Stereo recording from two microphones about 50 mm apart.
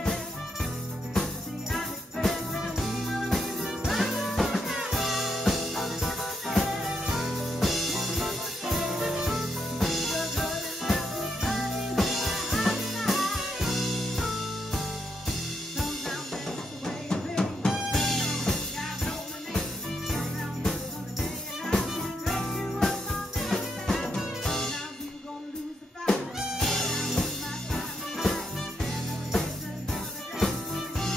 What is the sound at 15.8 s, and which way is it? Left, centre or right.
Drum kit, centre.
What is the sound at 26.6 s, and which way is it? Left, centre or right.
Music, centre.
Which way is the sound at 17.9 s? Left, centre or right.
Centre.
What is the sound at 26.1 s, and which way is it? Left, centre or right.
Music, centre.